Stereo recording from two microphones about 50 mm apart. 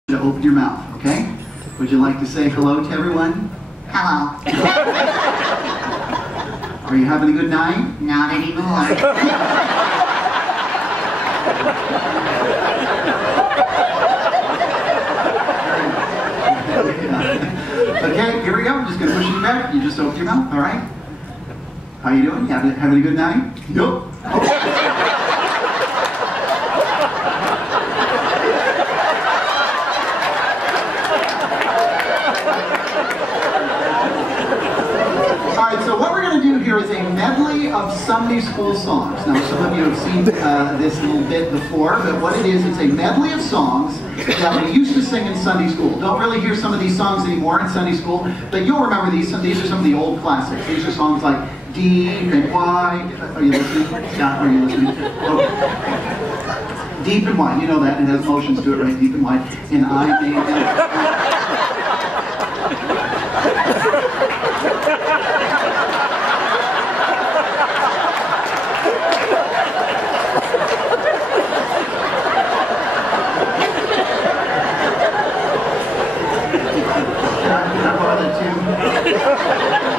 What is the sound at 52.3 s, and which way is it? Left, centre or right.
Music, centre.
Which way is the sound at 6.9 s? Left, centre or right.
Centre.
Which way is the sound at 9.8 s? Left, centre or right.
Centre.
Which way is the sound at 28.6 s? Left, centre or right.
Right.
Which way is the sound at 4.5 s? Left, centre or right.
Right.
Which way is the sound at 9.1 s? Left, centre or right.
Right.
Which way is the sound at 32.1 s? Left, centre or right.
Centre.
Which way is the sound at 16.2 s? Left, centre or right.
Right.